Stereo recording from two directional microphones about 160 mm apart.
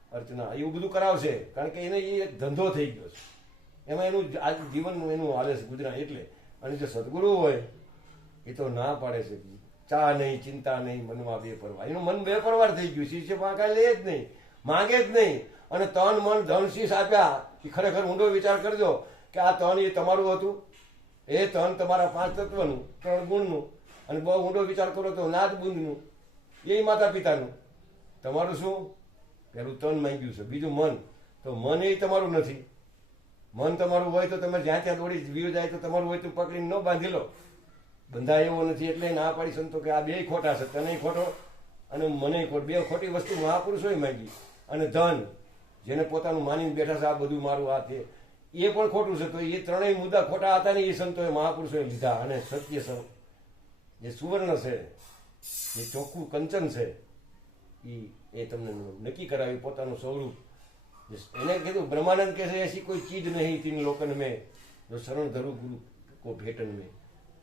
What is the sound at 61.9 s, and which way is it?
A man's voice, 25° right (ahead or behind).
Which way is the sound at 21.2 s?
25° right (ahead or behind).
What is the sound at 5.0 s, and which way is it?
A man's voice, 25° right (ahead or behind).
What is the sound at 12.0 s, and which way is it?
A man's voice, 25° right (ahead or behind).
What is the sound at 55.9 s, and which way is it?
A man's voice, 20° right (ahead or behind).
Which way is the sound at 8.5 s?
25° right (ahead or behind).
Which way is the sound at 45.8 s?
25° right (ahead or behind).